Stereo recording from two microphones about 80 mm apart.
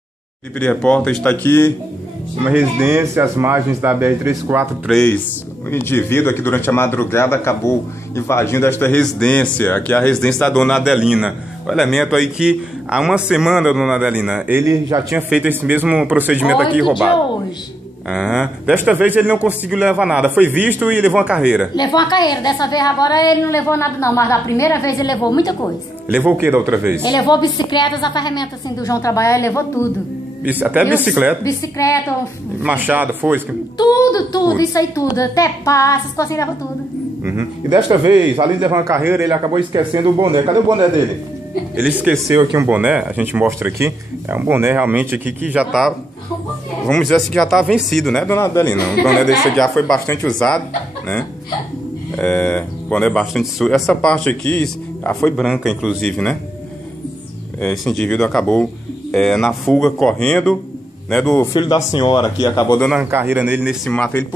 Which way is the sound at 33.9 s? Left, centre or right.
Left.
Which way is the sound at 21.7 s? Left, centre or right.
Left.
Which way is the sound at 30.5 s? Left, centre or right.
Right.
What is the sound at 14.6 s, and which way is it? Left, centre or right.
A man's voice, right.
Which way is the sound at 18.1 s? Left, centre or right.
Centre.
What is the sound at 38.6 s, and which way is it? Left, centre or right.
A man's voice, right.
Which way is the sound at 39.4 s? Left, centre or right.
Right.